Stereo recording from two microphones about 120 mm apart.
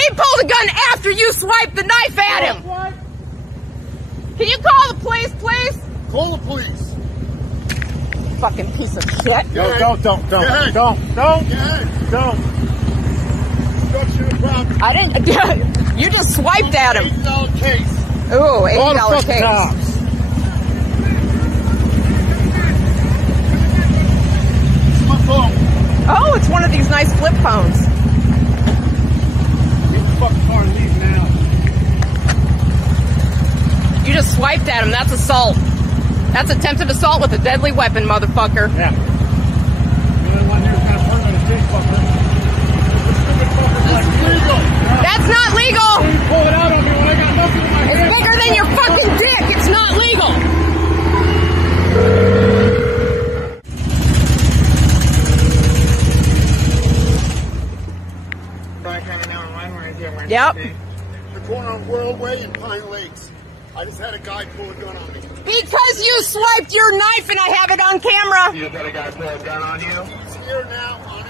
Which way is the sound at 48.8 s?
20° left (ahead or behind).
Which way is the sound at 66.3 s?
30° right (ahead or behind).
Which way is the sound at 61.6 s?
25° left (ahead or behind).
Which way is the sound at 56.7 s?
60° right (ahead or behind).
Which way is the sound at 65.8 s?
45° right (ahead or behind).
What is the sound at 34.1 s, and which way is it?
Speech, centre (ahead or behind).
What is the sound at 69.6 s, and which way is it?
Speech, 25° left (ahead or behind).